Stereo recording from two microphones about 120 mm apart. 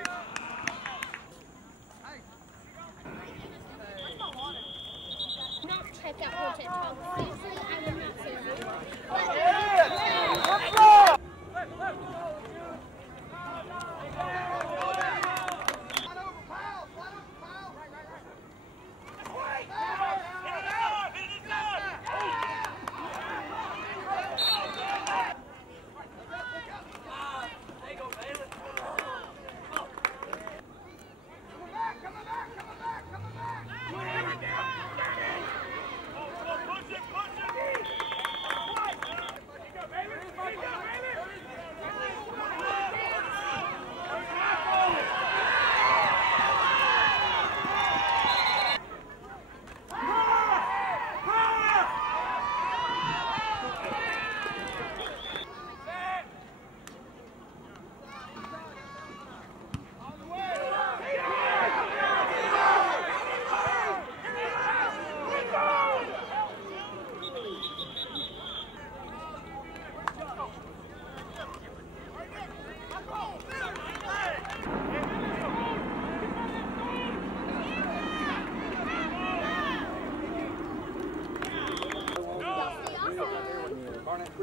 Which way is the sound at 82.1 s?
Centre (ahead or behind).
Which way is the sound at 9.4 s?
10° right (ahead or behind).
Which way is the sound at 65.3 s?
35° right (ahead or behind).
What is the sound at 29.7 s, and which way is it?
Run, 40° right (ahead or behind).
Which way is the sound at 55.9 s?
Centre (ahead or behind).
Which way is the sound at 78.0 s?
5° right (ahead or behind).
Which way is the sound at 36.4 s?
10° right (ahead or behind).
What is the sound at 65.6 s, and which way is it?
Run, 10° right (ahead or behind).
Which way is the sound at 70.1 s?
Centre (ahead or behind).